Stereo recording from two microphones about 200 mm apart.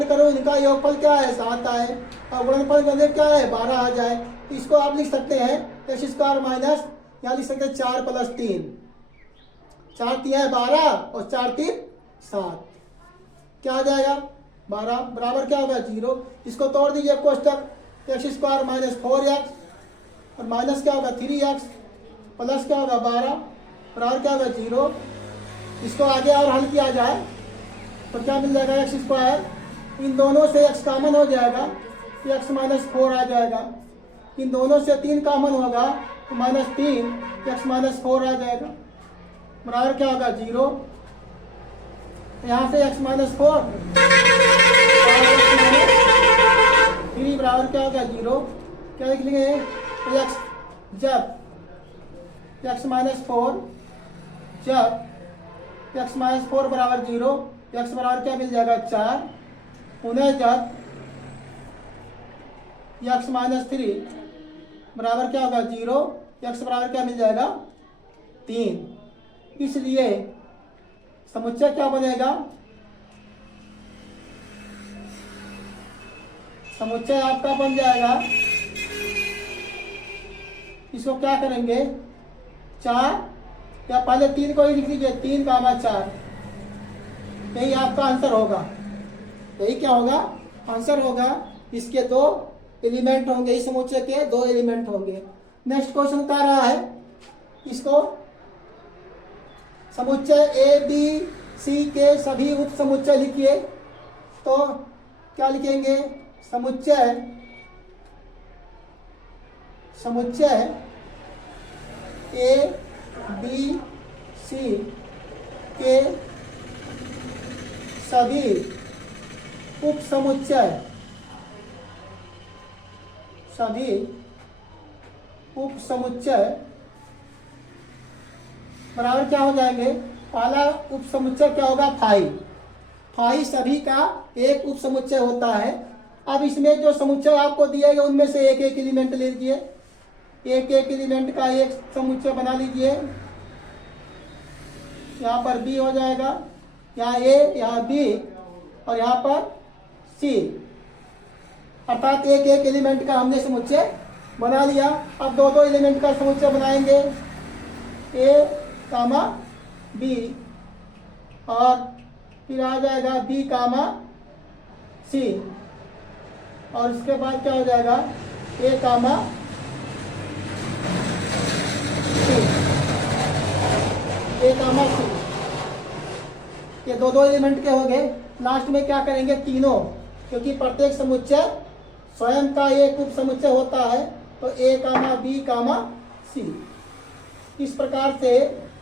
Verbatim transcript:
करो, इनका योगफल क्या है, सात आए, और गुणनफल मतलब क्या है, बारह आ जाए। तो इसको आप लिख सकते हैं एक्स स्क्वायर माइनस, यहाँ लिख सकते हैं चार प्लस तीन, चार तीन है बारह और चार तीन सात, क्या आ जाएगा बारह बराबर क्या होगा जीरो। इसको तोड़ दीजिए कोष्टक, x square minus four x और माइनस क्या होगा थ्री एक्स प्लस क्या होगा बारह बराबर क्या होगा जीरो। इसको आगे और हल किया जाए तो क्या मिल जाएगा, एक्स स्क्वायर, इन दोनों से एक्स कॉमन हो जाएगा तो एक्स माइनस फोर आ जाएगा, इन दोनों से तीन कॉमन होगा तो माइनस तीन एक्स माइनस फोर आ जाएगा बराबर क्या होगा जीरो। यहाँ से एक्स माइनस फोर थ्री बराबर क्या होगा जीरो। क्या लिख लेंगे, एक्स जब एक्स माइनस फोर जब एक्स माइनस फोर बराबर जीरो, एक्स बराबर क्या मिल जाएगा चार, पुनः जब एक्स माइनस थ्री बराबर क्या होगा जीरो, एक्स बराबर क्या मिल जाएगा तीन। इसलिए समुच्चय क्या बनेगा, समुच्चय आपका बन जाएगा, इसको क्या करेंगे चार, या पहले तीन को ही लिख लीजिए, तीन कामा चार, यही आपका आंसर होगा। यही क्या होगा आंसर होगा, इसके दो एलिमेंट होंगे, इस समुच्चय के दो एलिमेंट होंगे। नेक्स्ट क्वेश्चन क्या रहा है, इसको समुच्चय ए बी सी के सभी उप समुच्चय लिखिए। तो क्या लिखेंगे, समुच्चय समुच्चय ए बी सी के सभी उप समुच्चय सभी उप समुच्चय बराबर क्या हो जाएंगे, पहला उप समुच्चय क्या होगा फाई, फाई सभी का एक उप समुच्चय होता है। अब इसमें जो समुच्चय आपको दिए गए उनमें से एक एक एलिमेंट ले लीजिए, एक एक एलिमेंट का एक समुच्चय बना लीजिए। यहाँ पर बी हो जाएगा, यहाँ ए, यहाँ बी और यहाँ पर सी, अर्थात एक एक एलिमेंट का हमने समुच्चय बना लिया। अब दो दो एलिमेंट का समुच्चय बनाएंगे, ए कामा बी और फिर आ जाएगा बी कामा सी, और उसके बाद क्या हो जाएगा ए कामा सी, ए कामा सी, ये दो दो एलिमेंट के हो गए। लास्ट में क्या करेंगे तीनों, क्योंकि प्रत्येक समुच्चय स्वयं का एक उप समुच्चय होता है, तो ए कामा बी कामा सी। इस प्रकार से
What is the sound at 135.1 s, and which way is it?
A woman's voice, 10° right (ahead or behind).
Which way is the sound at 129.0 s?
10° right (ahead or behind).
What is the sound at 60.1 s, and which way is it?
Speech, 5° right (ahead or behind).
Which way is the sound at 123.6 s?
10° right (ahead or behind).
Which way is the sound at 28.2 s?
10° right (ahead or behind).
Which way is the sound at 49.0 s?
10° right (ahead or behind).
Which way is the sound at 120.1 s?
10° right (ahead or behind).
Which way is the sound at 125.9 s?
10° right (ahead or behind).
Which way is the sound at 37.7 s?
5° right (ahead or behind).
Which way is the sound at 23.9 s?
15° right (ahead or behind).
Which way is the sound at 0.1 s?
15° right (ahead or behind).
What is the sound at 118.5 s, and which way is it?
Speech, 60° left (ahead or behind).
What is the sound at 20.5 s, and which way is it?
A woman's voice, 15° right (ahead or behind).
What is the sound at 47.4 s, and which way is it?
Speech, 5° right (ahead or behind).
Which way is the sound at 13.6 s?
15° right (ahead or behind).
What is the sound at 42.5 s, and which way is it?
Speech, 10° right (ahead or behind).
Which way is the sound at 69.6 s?
5° right (ahead or behind).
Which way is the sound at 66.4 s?
5° right (ahead or behind).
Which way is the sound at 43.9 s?
60° left (ahead or behind).